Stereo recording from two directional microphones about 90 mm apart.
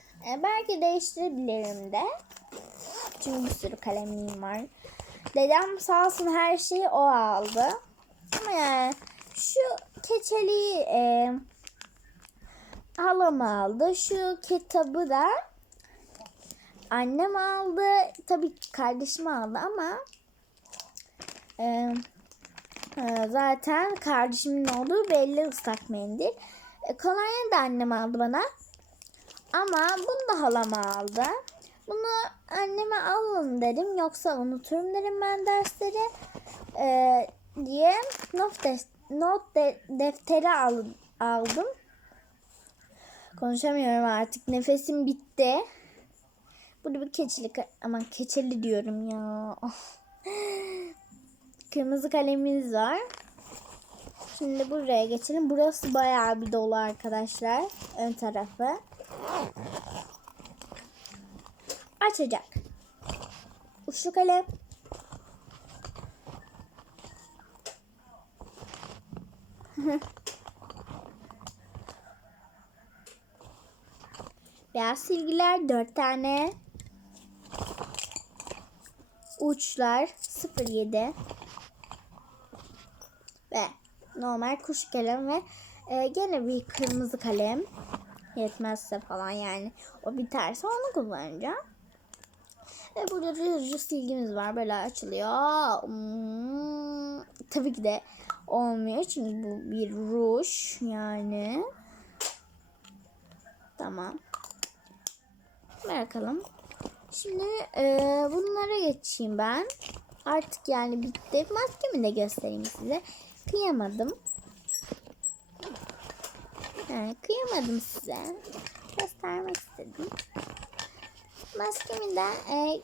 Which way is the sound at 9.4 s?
35° left (ahead or behind).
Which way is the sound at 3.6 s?
30° left (ahead or behind).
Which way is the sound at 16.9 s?
30° left (ahead or behind).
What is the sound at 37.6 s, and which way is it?
A child's voice, 30° left (ahead or behind).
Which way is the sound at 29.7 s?
30° left (ahead or behind).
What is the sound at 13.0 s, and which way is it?
A woman's voice, 30° left (ahead or behind).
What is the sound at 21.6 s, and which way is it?
A child's voice, 30° left (ahead or behind).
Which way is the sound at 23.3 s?
30° left (ahead or behind).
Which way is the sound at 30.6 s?
45° left (ahead or behind).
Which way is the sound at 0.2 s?
30° left (ahead or behind).